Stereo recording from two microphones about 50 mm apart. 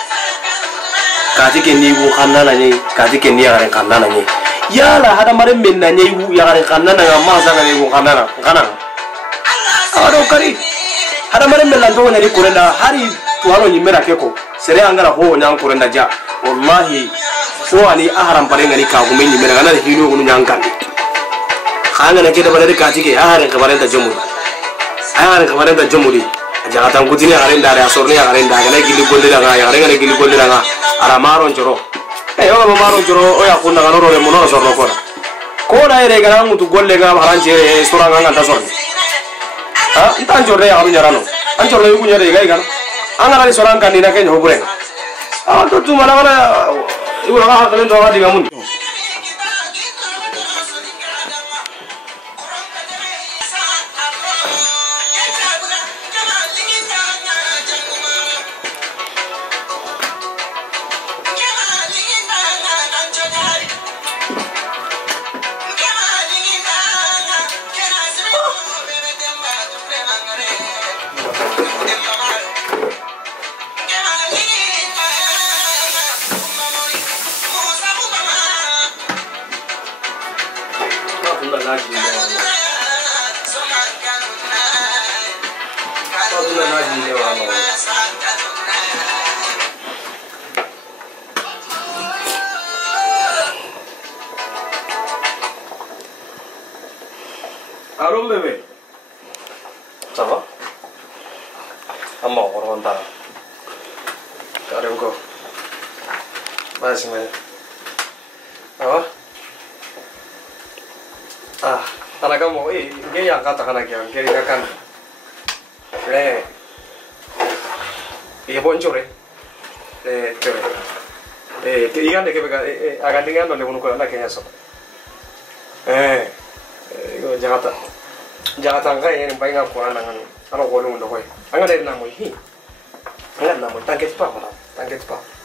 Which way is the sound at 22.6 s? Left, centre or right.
Centre.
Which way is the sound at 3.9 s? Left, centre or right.
Centre.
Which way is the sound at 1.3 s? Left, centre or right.
Centre.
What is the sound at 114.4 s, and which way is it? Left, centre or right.
Speech, centre.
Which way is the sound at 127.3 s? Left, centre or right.
Centre.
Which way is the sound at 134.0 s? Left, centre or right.
Centre.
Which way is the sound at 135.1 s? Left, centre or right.
Centre.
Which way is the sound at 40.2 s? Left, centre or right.
Centre.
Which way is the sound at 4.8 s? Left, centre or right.
Centre.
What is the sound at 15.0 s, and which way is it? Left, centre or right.
A man's voice, centre.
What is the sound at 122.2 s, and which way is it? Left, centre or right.
Speech, centre.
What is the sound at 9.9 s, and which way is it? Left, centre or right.
Battle cry, centre.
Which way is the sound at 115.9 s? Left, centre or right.
Centre.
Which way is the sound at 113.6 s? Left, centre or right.
Centre.